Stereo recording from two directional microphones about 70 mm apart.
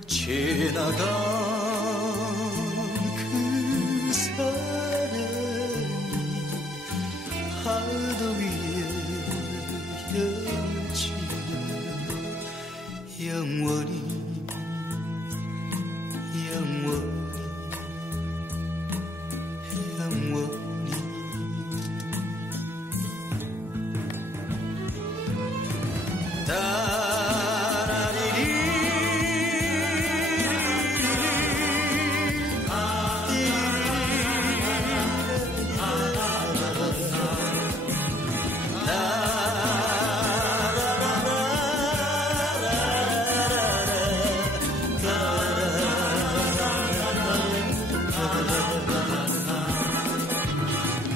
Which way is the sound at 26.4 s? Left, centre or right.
Centre.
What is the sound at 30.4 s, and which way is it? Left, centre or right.
Music, right.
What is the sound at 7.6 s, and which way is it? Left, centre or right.
Music, centre.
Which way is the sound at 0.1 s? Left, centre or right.
Centre.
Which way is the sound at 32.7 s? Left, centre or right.
Centre.